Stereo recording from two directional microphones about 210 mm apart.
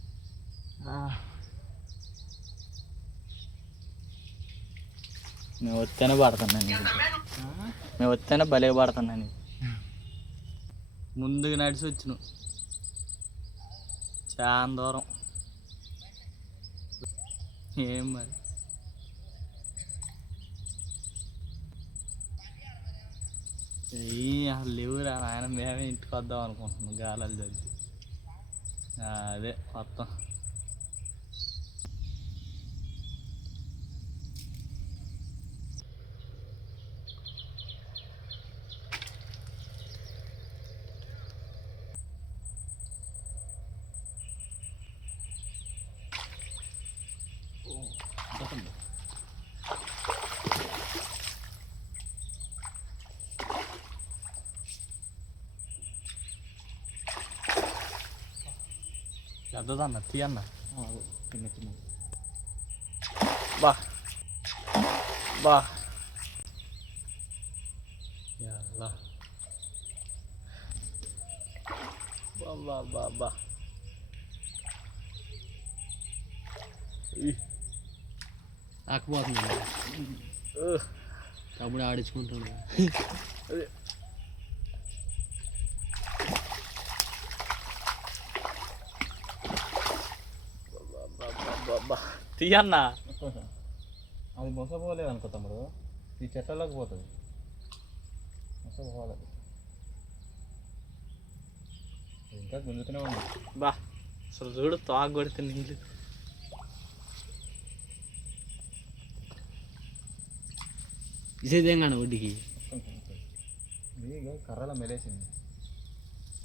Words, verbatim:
మేము వస్తేనే పడుతున్నాను మేము వస్తేనే భలే పడుతున్నాను ముందుగా నడిచి వచ్చిన చాలా దూరం ఏం మరి అసలు లేవురా ఆయన మేమే ఇంటికి వద్దాం అనుకుంటున్నాం గాలాలు చదివి అదే మొత్తం పెద్దదన్న తీయన్న చిన్న చిన్న బా బా యల్లా బా బా బా బా ఆకపోతుంది తమ్ముడు ఆడించుకుంటున్నా తీయన్న అది మొసపోలేదు అనుకో తమ్ముడు ఈ చెట్లలోకి పోతుంది మొసపోలేదు ఇంకా గుంజుతూనే ఉంది బా అసలు చూడు తాగు కొడితే నీళ్ళు ఇసేదేం కానీ ఒడ్డికి కర్రలో మెలేసింది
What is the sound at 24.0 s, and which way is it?
Speech, 20° right (ahead or behind).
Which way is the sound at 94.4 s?
5° right (ahead or behind).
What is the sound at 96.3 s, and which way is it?
Speech, 5° right (ahead or behind).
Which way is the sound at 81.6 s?
35° right (ahead or behind).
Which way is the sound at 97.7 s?
10° left (ahead or behind).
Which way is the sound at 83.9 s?
15° left (ahead or behind).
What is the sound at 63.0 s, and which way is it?
Splash, 10° left (ahead or behind).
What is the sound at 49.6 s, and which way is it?
Splash, 5° left (ahead or behind).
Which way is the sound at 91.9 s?
10° right (ahead or behind).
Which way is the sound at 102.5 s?
5° right (ahead or behind).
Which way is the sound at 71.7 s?
5° left (ahead or behind).